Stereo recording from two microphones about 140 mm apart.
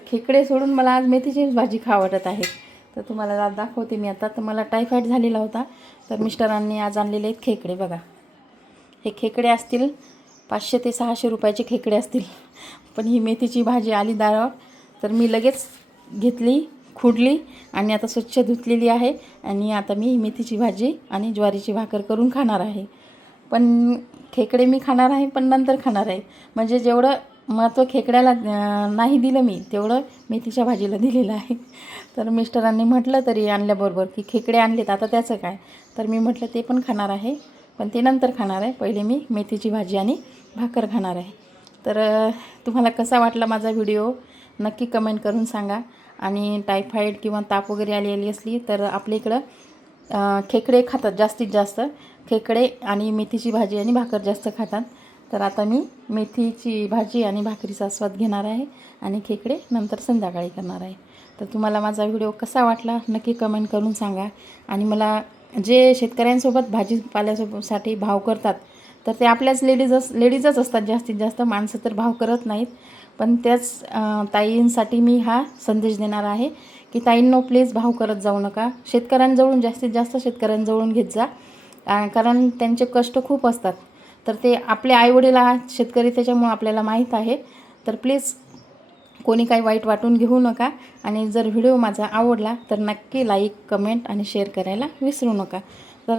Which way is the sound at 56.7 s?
Centre (ahead or behind).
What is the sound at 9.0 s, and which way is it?
A woman's voice, centre (ahead or behind).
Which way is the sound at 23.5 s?
20° right (ahead or behind).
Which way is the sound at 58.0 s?
10° right (ahead or behind).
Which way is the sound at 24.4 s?
5° right (ahead or behind).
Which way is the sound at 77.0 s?
5° right (ahead or behind).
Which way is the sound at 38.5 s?
5° right (ahead or behind).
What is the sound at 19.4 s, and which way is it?
Speech, centre (ahead or behind).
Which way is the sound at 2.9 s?
15° right (ahead or behind).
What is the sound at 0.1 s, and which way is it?
A woman's voice, 15° right (ahead or behind).